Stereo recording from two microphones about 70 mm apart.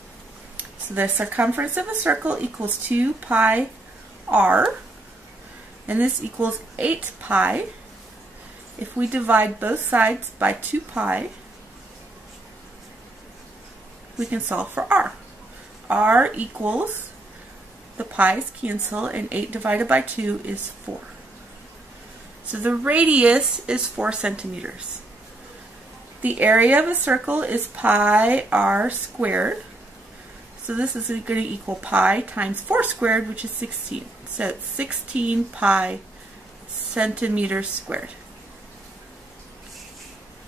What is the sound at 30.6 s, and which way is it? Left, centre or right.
Speech, centre.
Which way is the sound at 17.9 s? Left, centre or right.
Right.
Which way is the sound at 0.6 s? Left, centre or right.
Right.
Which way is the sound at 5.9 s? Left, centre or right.
Right.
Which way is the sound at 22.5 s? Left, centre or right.
Right.